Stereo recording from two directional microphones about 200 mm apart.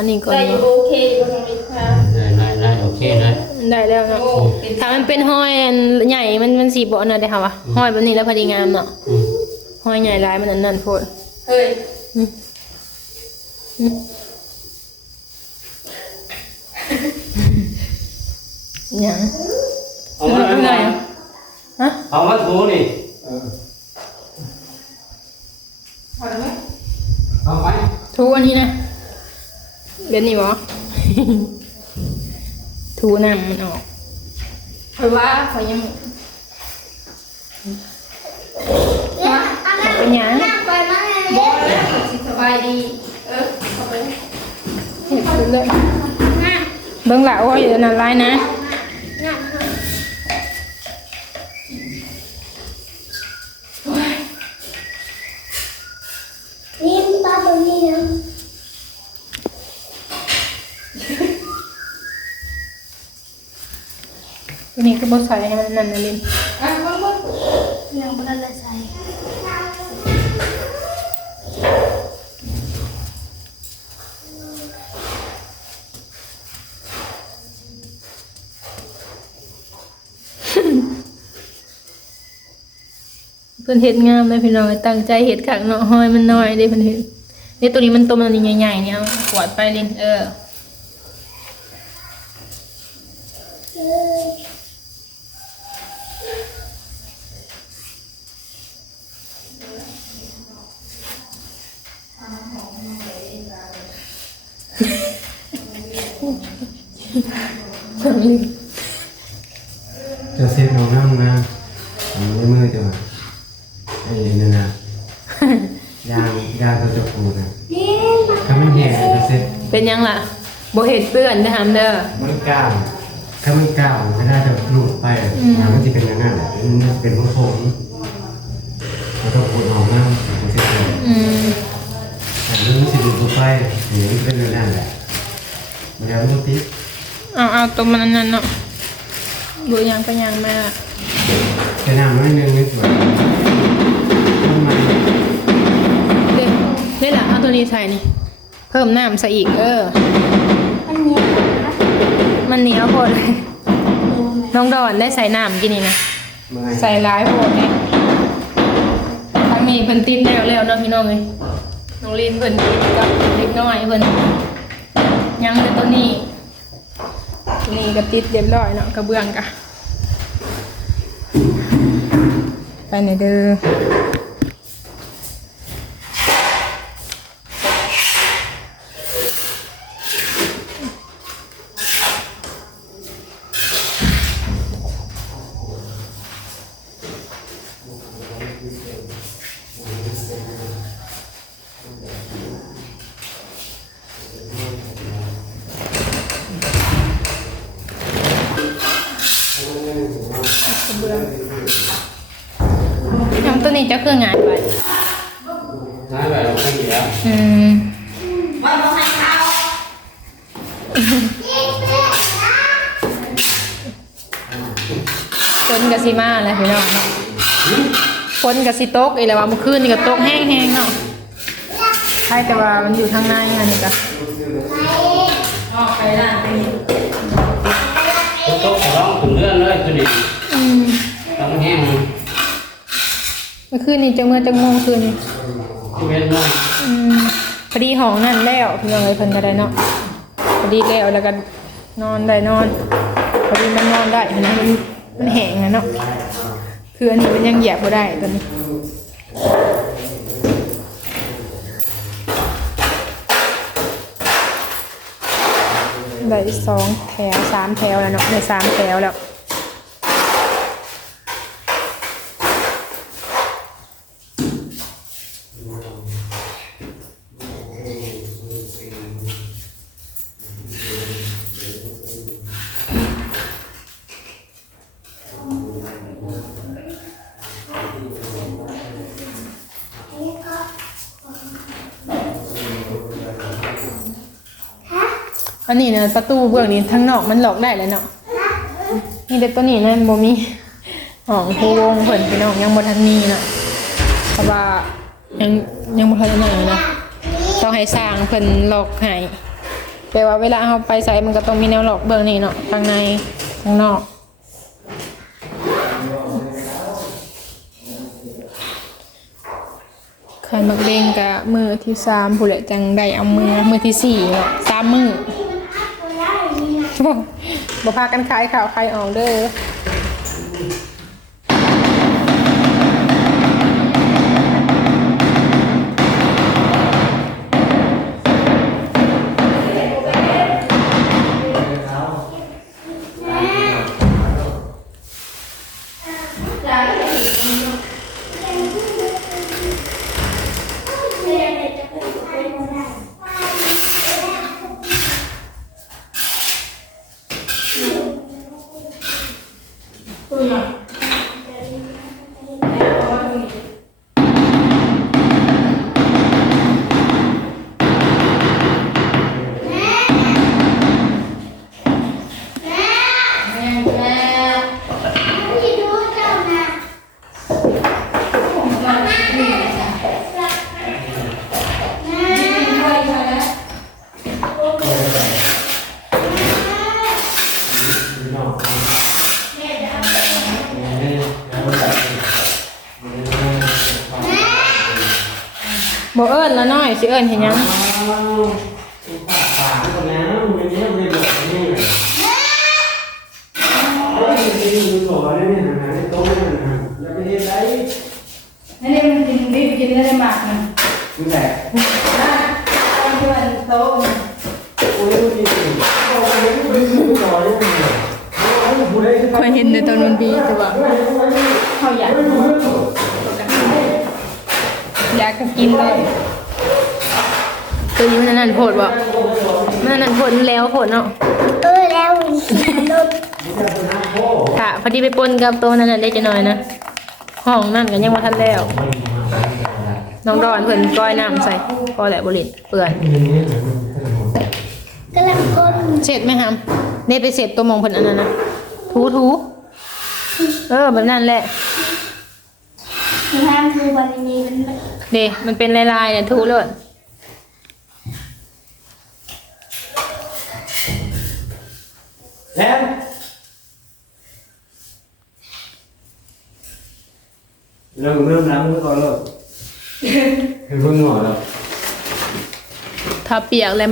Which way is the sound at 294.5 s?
25° left (ahead or behind).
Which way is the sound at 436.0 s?
25° left (ahead or behind).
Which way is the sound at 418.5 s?
5° right (ahead or behind).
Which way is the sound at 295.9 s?
35° left (ahead or behind).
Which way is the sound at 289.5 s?
15° left (ahead or behind).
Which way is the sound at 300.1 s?
20° left (ahead or behind).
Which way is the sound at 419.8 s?
10° left (ahead or behind).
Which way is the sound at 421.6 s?
Centre (ahead or behind).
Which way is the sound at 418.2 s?
10° left (ahead or behind).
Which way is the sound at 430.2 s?
15° left (ahead or behind).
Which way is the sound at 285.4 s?
20° left (ahead or behind).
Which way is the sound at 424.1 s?
5° left (ahead or behind).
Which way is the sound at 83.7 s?
5° left (ahead or behind).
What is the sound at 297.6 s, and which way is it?
A woman's voice, 35° left (ahead or behind).